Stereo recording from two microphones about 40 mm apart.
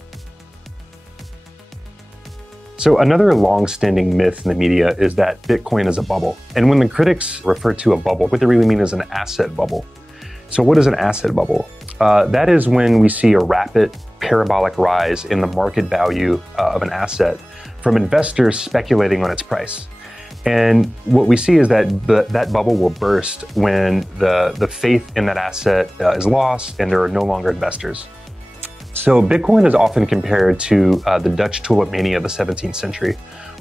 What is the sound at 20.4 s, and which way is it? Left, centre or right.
Speech, centre.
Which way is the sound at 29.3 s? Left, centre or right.
Centre.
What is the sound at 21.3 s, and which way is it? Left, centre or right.
Speech, centre.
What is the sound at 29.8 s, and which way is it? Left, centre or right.
Speech, centre.